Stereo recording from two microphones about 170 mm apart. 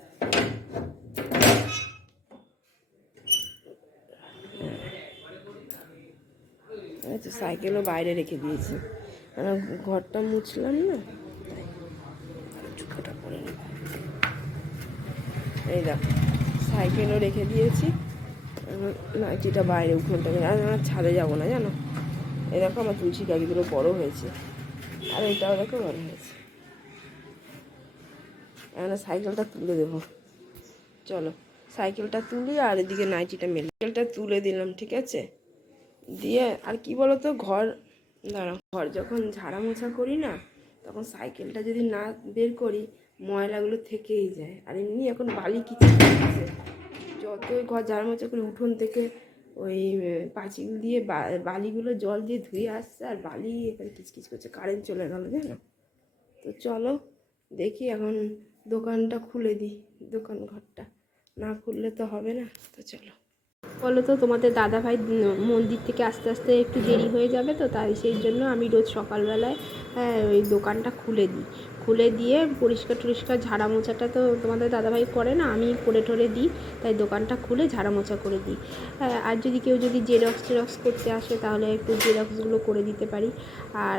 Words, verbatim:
তো সাইকেলও বাইরে রেখে দিয়েছি, মানে ঘরটা মুছলাম না, তাই জুতোটা পরে নেব। এই দেখো সাইকেলও রেখে দিয়েছি, নাইটিটা বাইরে উঠোনটা, আর আমার ছাদে যাবো না জানো। এই দেখো আমার তুলসী গাছগুলো বড় হয়েছে, আর এটাও দেখো বড় হয়েছে। এখন সাইকেলটা তুলে দেবো, চলো সাইকেলটা তুলি আর এদিকে নাইটিটা মেলে। সাইকেলটা তুলে দিলাম, ঠিক আছে। দিয়ে আর কি বলো তো, ঘর দাঁড়াও, ঘর যখন ঝাড়া মোছা করি না, তখন সাইকেলটা যদি না বের করি ময়লাগুলো থেকেই যায়। আর এমনি এখন বালি কিছু আছে, যতই ঘর ঝাড়া মোছা করি উঠোন থেকে ওই পাঁচিল দিয়ে বালিগুলো জল দিয়ে ধুয়ে আসছে, আর বালি এখানে কিচকিচ করছে। কারেন্ট চলে গেল জানো। তো চলো দেখি এখন দোকানটা খুলে দিই, দোকান ঘরটা না খুললে তো হবে না। তো চলো। বলো তো তোমাদের দাদাভাই মন্দির থেকে আস্তে আস্তে একটু দেরি হয়ে যাবে, তো তাই সেই জন্য আমি রোজ সকালবেলায় হ্যাঁ ওই দোকানটা খুলে দিই, খুলে দিয়ে পরিষ্কার টরিষ্কার ঝাড়া মোছাটা তো তোমাদের দাদাভাই করে না, আমি করে ঠরে দিই, তাই দোকানটা খুলে ঝাড়া মোছা করে দিই। হ্যাঁ আর যদি কেউ যদি জেরক্স টেরক্স করতে আসে তাহলে একটু জেরক্সগুলো করে দিতে পারি। আর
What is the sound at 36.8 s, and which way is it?
Speech, 10° left (ahead or behind).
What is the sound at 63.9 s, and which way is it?
Speech, centre (ahead or behind).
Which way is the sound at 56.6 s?
20° left (ahead or behind).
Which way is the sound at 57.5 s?
5° left (ahead or behind).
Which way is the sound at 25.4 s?
Centre (ahead or behind).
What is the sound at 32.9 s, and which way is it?
Speech, centre (ahead or behind).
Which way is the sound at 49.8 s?
Centre (ahead or behind).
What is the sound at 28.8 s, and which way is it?
Speech, centre (ahead or behind).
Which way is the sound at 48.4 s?
20° left (ahead or behind).